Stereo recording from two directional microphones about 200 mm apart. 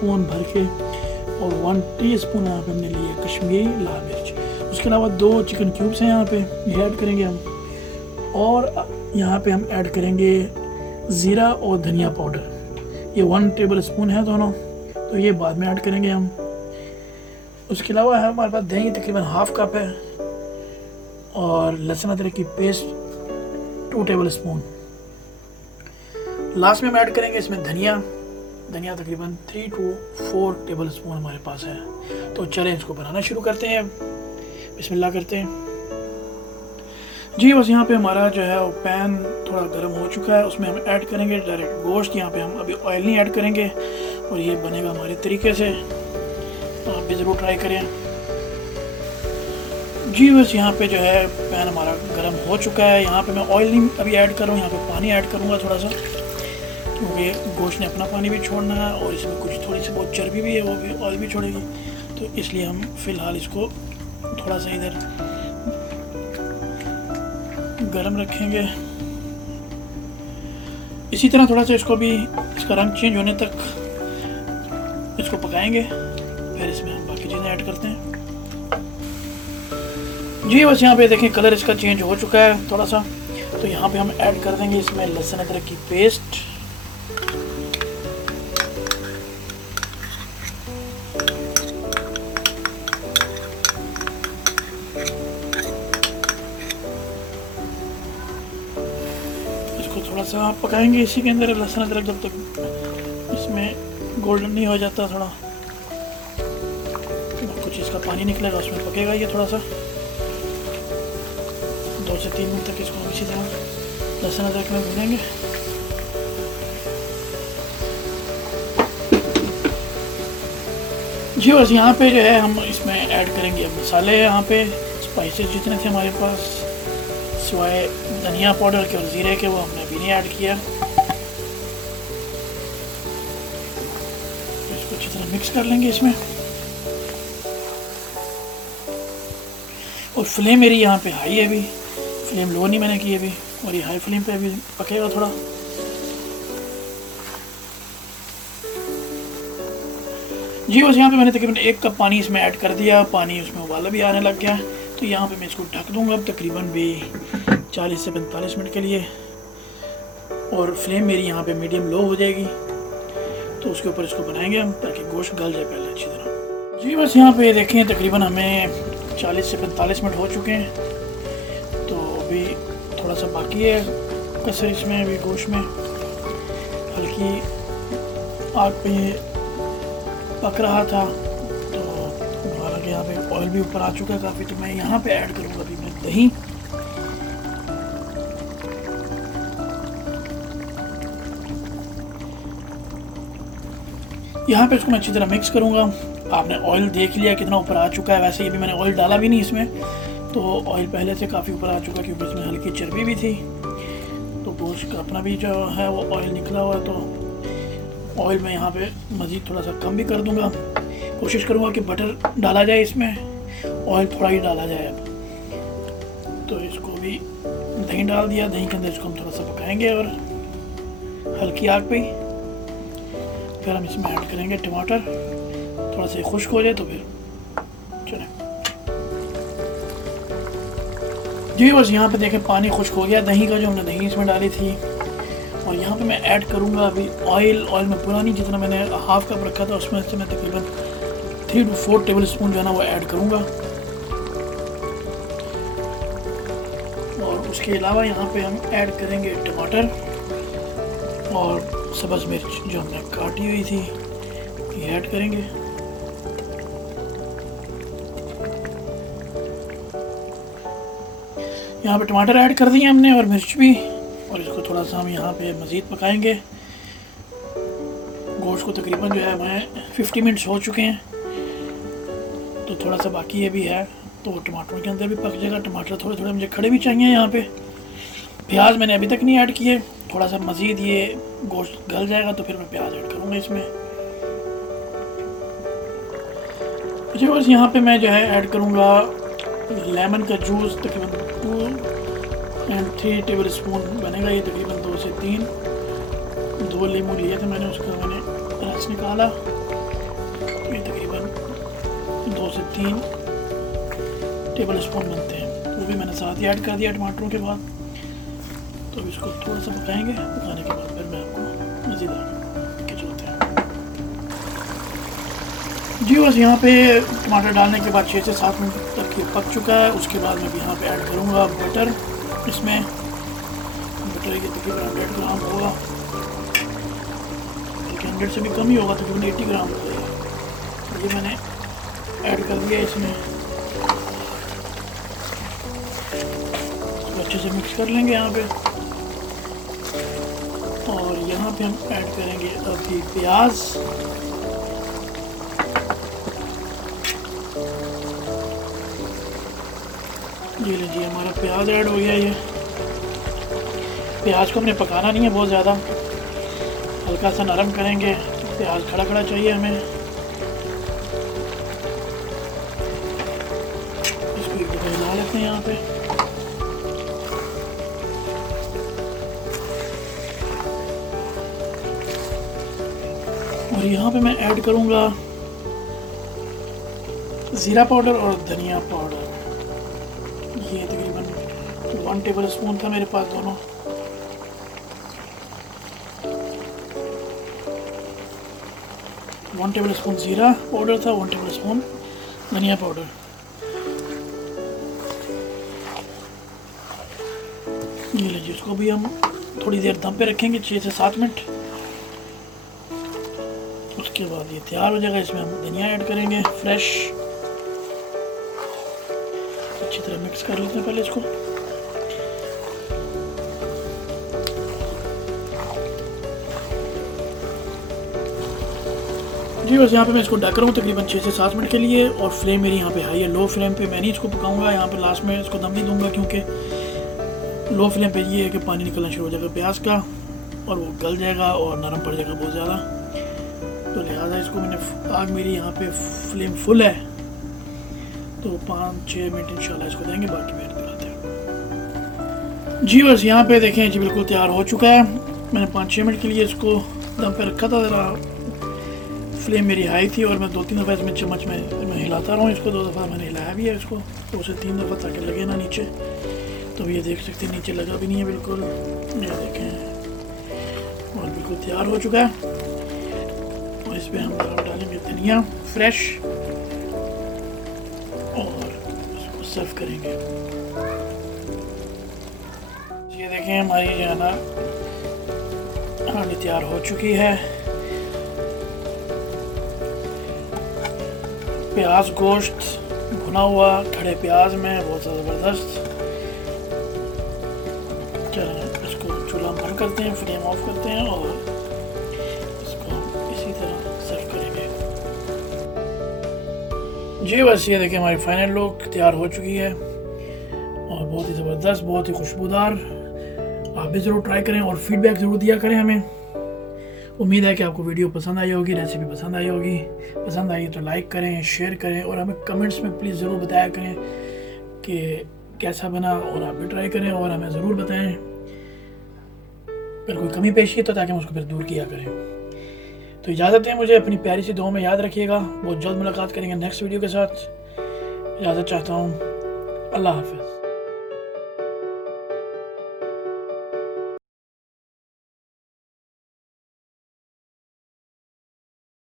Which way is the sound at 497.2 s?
35° left (ahead or behind).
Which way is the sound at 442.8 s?
35° left (ahead or behind).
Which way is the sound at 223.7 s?
35° left (ahead or behind).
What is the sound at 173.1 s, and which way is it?
Music, 35° left (ahead or behind).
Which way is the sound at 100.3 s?
35° left (ahead or behind).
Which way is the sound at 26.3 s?
20° left (ahead or behind).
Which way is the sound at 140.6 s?
35° left (ahead or behind).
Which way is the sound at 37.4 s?
35° left (ahead or behind).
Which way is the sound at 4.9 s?
35° left (ahead or behind).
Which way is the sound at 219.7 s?
35° left (ahead or behind).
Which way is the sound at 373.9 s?
35° left (ahead or behind).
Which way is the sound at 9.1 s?
25° left (ahead or behind).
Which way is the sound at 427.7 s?
35° left (ahead or behind).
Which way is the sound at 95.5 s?
20° right (ahead or behind).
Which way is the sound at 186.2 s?
30° left (ahead or behind).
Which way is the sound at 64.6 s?
35° left (ahead or behind).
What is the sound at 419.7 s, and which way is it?
Speech, 30° left (ahead or behind).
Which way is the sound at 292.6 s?
35° left (ahead or behind).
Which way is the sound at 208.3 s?
35° left (ahead or behind).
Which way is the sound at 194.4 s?
35° left (ahead or behind).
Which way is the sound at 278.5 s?
35° left (ahead or behind).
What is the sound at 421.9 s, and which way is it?
Speech, 30° left (ahead or behind).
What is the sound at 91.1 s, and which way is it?
Music, 20° right (ahead or behind).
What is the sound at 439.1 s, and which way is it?
Speech, 40° left (ahead or behind).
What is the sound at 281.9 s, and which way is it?
Speech, 35° left (ahead or behind).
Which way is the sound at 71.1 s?
35° left (ahead or behind).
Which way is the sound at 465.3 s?
40° left (ahead or behind).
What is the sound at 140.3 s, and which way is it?
Speech, 35° left (ahead or behind).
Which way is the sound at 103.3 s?
35° left (ahead or behind).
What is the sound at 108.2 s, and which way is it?
Speech, 35° left (ahead or behind).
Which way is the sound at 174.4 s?
35° left (ahead or behind).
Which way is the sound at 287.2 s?
30° left (ahead or behind).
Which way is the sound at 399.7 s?
35° left (ahead or behind).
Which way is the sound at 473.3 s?
40° left (ahead or behind).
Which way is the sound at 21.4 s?
25° left (ahead or behind).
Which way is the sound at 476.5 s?
40° left (ahead or behind).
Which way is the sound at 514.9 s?
25° left (ahead or behind).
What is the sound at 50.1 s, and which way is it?
Speech, 35° left (ahead or behind).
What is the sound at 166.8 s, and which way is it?
Speech, 30° left (ahead or behind).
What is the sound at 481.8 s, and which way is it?
Speech, 40° left (ahead or behind).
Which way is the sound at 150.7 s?
35° left (ahead or behind).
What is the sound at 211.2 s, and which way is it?
Speech, 35° left (ahead or behind).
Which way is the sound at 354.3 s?
35° left (ahead or behind).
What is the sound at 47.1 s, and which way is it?
Speech, 35° left (ahead or behind).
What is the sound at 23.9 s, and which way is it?
Speech, 20° left (ahead or behind).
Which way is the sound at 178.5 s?
35° left (ahead or behind).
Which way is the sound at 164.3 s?
35° left (ahead or behind).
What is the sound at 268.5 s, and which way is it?
Speech, 35° left (ahead or behind).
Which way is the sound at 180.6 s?
40° left (ahead or behind).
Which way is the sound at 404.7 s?
35° left (ahead or behind).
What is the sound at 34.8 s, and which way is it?
Speech, 40° left (ahead or behind).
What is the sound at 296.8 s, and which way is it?
Speech, 35° left (ahead or behind).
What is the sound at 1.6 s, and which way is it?
Speech, 30° left (ahead or behind).